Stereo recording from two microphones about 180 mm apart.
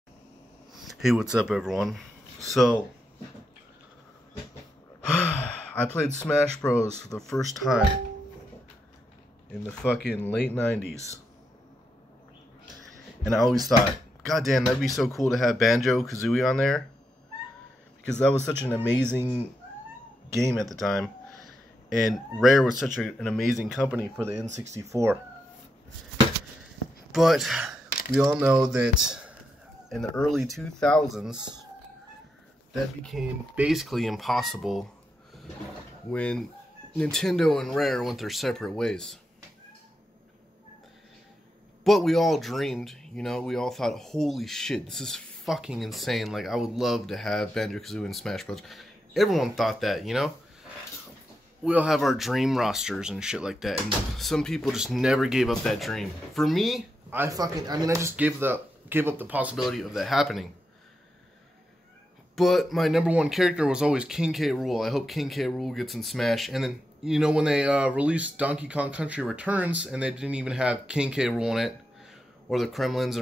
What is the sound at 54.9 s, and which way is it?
Speech, 5° right (ahead or behind).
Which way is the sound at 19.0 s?
15° right (ahead or behind).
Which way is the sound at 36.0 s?
5° left (ahead or behind).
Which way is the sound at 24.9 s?
15° right (ahead or behind).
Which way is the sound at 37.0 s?
Centre (ahead or behind).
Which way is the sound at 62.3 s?
Centre (ahead or behind).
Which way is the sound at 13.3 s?
Centre (ahead or behind).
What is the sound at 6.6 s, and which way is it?
Speech, 20° left (ahead or behind).